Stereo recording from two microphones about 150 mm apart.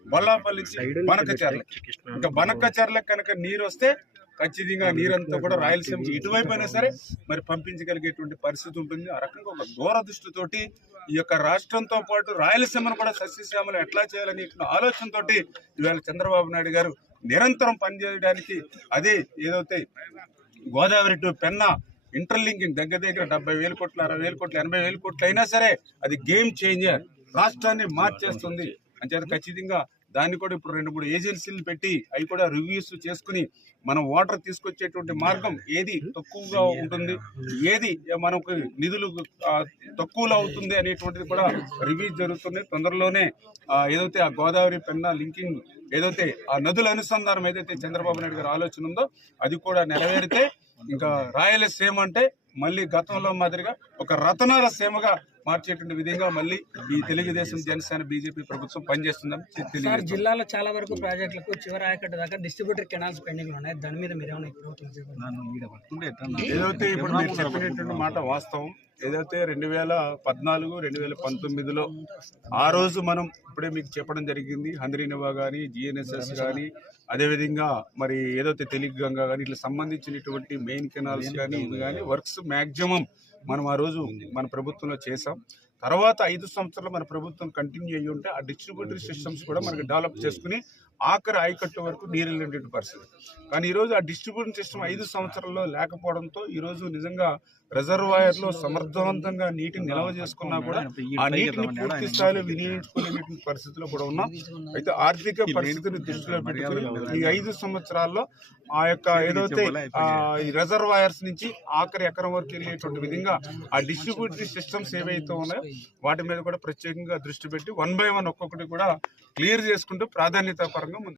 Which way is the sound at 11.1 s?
60° left (ahead or behind).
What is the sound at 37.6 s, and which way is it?
Speech, 50° left (ahead or behind).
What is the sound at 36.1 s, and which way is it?
Speech, 25° left (ahead or behind).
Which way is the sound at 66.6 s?
20° left (ahead or behind).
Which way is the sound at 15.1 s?
65° left (ahead or behind).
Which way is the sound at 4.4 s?
60° left (ahead or behind).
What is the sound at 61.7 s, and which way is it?
A man's voice, 90° left.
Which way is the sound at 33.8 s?
55° left (ahead or behind).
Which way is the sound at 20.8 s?
55° left (ahead or behind).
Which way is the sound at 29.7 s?
50° left (ahead or behind).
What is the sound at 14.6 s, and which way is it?
A man's voice, 40° left (ahead or behind).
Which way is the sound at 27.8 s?
40° left (ahead or behind).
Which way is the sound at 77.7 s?
10° left (ahead or behind).